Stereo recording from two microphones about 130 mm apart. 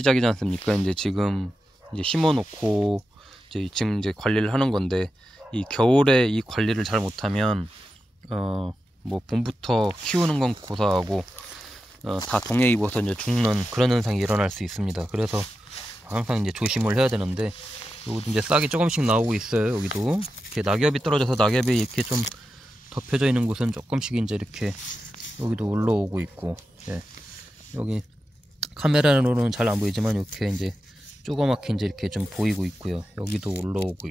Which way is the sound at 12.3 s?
10° left (ahead or behind).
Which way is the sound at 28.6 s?
5° right (ahead or behind).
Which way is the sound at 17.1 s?
10° right (ahead or behind).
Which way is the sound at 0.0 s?
5° left (ahead or behind).